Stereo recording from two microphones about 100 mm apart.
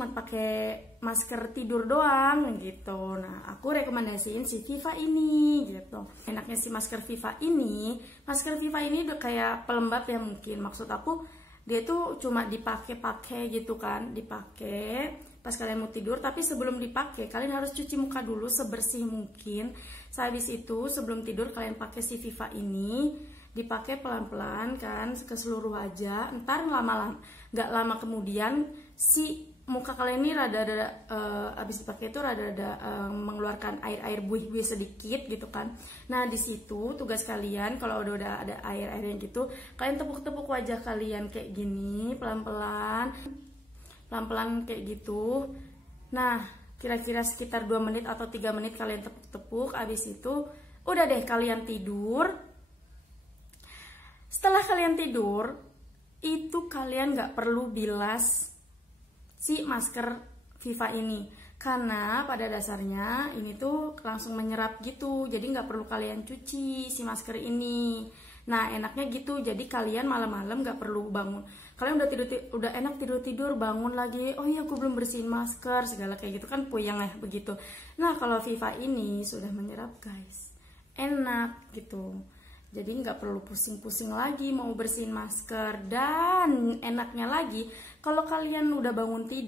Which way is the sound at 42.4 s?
25° left (ahead or behind).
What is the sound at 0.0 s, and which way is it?
A woman's voice, 20° left (ahead or behind).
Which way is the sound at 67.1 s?
20° left (ahead or behind).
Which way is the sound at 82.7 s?
30° left (ahead or behind).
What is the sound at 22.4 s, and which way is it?
A woman's voice, 20° left (ahead or behind).